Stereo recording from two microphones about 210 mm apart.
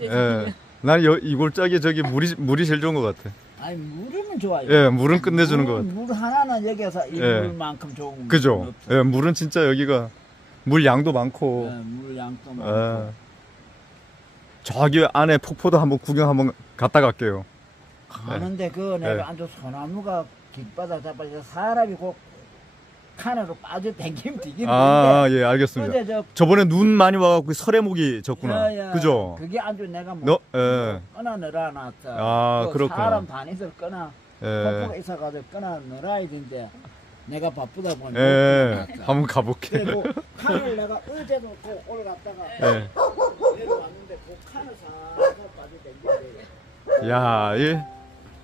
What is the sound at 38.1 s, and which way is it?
Speech, centre (ahead or behind).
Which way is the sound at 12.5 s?
10° left (ahead or behind).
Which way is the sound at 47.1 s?
Centre (ahead or behind).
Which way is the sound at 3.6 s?
30° left (ahead or behind).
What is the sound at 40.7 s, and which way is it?
Speech, 50° left (ahead or behind).